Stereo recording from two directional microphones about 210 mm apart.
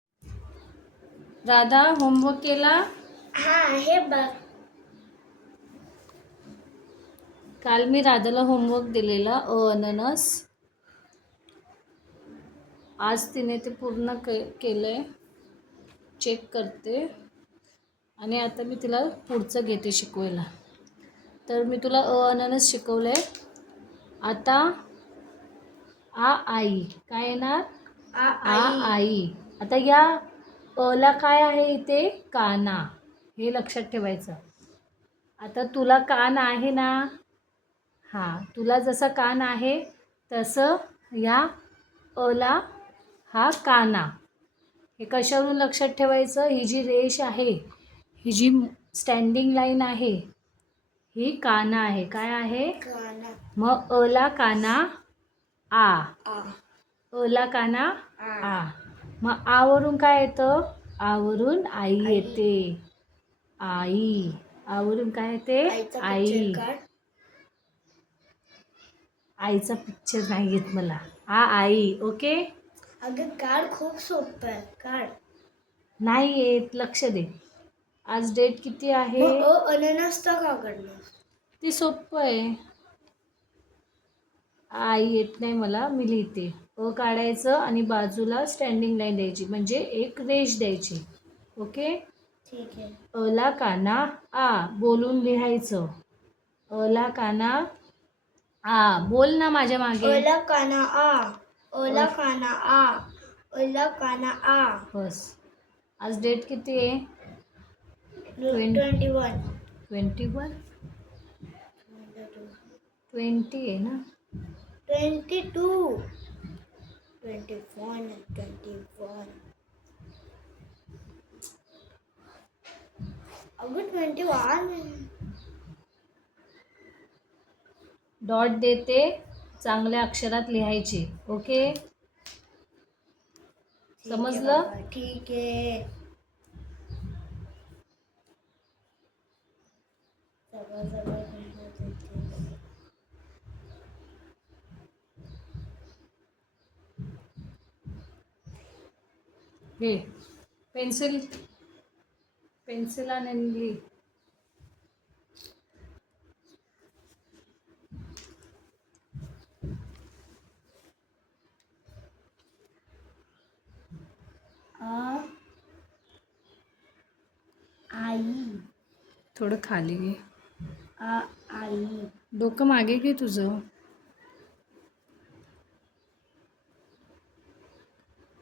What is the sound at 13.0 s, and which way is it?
A woman's voice, 10° left (ahead or behind).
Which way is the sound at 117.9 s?
40° right (ahead or behind).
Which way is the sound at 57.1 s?
5° left (ahead or behind).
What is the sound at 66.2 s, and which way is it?
A woman's voice, 40° right (ahead or behind).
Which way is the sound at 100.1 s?
40° right (ahead or behind).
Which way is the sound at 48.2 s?
30° left (ahead or behind).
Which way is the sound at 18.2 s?
20° left (ahead or behind).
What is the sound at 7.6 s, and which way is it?
A woman's voice, 30° left (ahead or behind).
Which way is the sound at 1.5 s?
25° left (ahead or behind).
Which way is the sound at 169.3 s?
50° left (ahead or behind).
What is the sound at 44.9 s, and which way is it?
A woman's voice, 10° left (ahead or behind).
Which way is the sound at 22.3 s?
25° left (ahead or behind).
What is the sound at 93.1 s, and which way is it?
A woman's voice, 10° left (ahead or behind).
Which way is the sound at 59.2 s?
10° left (ahead or behind).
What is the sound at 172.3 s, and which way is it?
A woman's voice, 40° left (ahead or behind).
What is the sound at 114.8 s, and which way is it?
A woman's voice, 35° right (ahead or behind).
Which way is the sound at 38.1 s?
15° left (ahead or behind).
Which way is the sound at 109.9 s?
10° left (ahead or behind).